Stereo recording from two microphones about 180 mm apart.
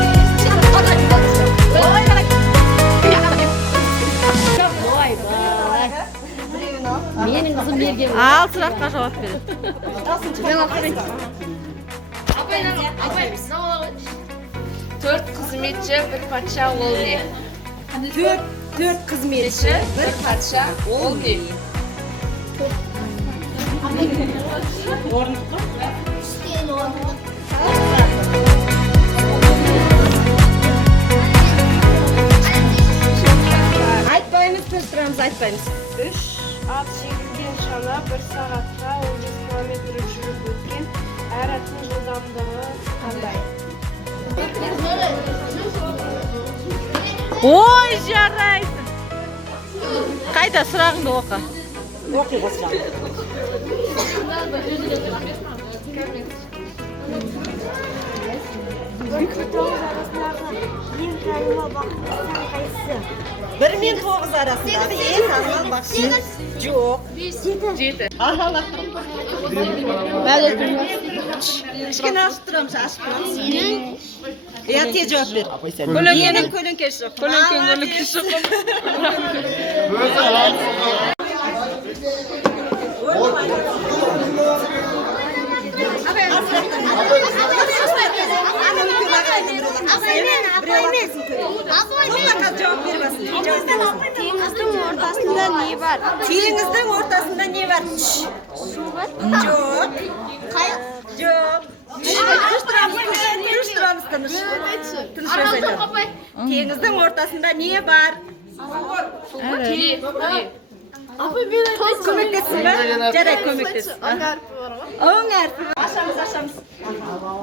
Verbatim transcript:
Menin kızım bir gibi. Al sıraka cevap verin. Ben okuyayım. Apayla apay ne olmuş? Dört kızmetçi bir padişah oldu. Dört dört kızmetçi bir padişah oldu. Ornuklu. İsteyen ornuklu. Aytmaymiz, kırıştıramız aytmaymiz. Üç, at çekilgen şana bir saatta on beş kilometre жүріп өткен әр аттың жылдамдығы қандай? Ой, жарайсың. Қайда сұрағыңды оқы. Оқи басырағыңды. Екі тоғыз арасындағы ең танымал бақыттың қайсысы? Bir min to'qqiz arasındaki en tanınan bakışın yok. Жеті. Aha. Ben de Kichkina ochib turamiz, ochib turamiz. Ya tez javob ber. Qo'lingni qo'ling kechroq. Qo'lingni qo'ling kechroq. Denizin ortasında ne var? Denizin ortasında ne var? Su var. Yok. Yok. Kırıştıramız tanış. Denizin ortasında ne var? Evet. Toz kömektesin mi? Gerek kömektesin. On harfi var. On harfi. Aşağımız aşağımız.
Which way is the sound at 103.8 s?
60° right (ahead or behind).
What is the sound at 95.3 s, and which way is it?
A woman's voice, centre (ahead or behind).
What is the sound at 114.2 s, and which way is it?
A woman's voice, 15° left (ahead or behind).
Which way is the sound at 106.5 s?
60° right (ahead or behind).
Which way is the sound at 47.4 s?
Centre (ahead or behind).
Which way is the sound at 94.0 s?
45° left (ahead or behind).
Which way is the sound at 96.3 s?
60° right (ahead or behind).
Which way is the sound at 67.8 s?
50° left (ahead or behind).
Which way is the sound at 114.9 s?
60° right (ahead or behind).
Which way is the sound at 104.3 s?
20° left (ahead or behind).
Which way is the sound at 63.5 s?
40° right (ahead or behind).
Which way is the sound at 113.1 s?
60° right (ahead or behind).